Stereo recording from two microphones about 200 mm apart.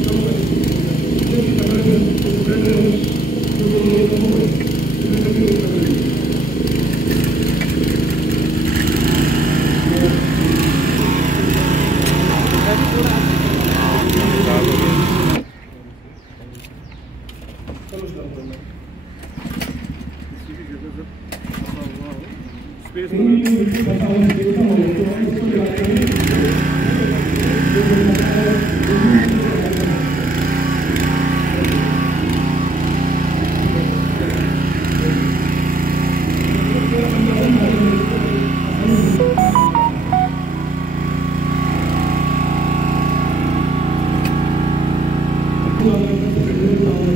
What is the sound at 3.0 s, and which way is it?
Lawn mower, 50° left (ahead or behind).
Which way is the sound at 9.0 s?
45° right (ahead or behind).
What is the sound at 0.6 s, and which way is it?
Vehicle, 50° left (ahead or behind).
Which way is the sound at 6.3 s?
50° left (ahead or behind).